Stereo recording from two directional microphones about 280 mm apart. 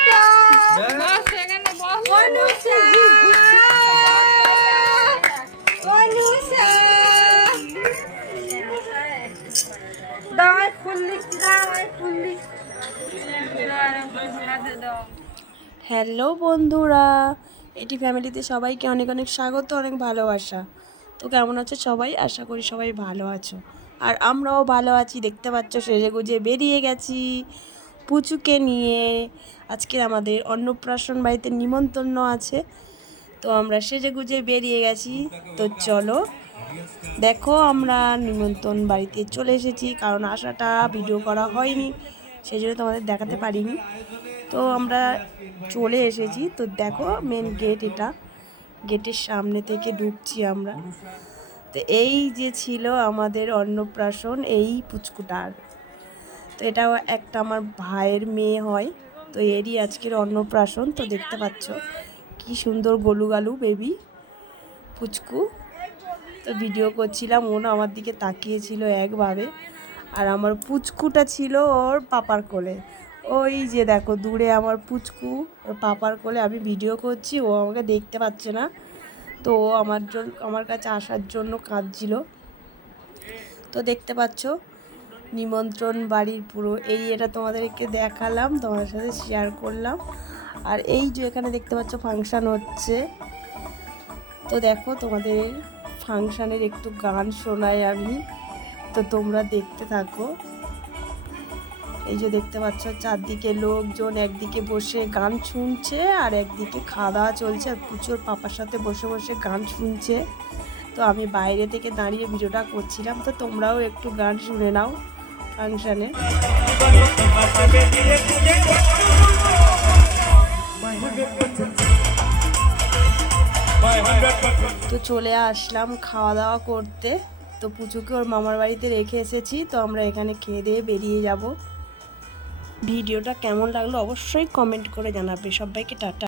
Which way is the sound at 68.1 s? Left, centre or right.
Centre.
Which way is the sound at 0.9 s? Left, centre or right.
Centre.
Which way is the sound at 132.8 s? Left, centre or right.
Centre.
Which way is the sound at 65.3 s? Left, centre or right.
Centre.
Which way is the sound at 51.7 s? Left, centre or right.
Centre.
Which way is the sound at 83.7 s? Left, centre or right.
Centre.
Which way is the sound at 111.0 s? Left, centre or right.
Centre.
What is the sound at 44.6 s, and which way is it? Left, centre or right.
Speech, centre.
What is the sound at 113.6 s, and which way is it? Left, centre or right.
A woman's voice, centre.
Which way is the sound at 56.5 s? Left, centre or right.
Centre.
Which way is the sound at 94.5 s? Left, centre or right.
Centre.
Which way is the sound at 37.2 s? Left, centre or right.
Centre.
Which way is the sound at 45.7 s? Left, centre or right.
Centre.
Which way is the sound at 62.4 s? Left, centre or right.
Centre.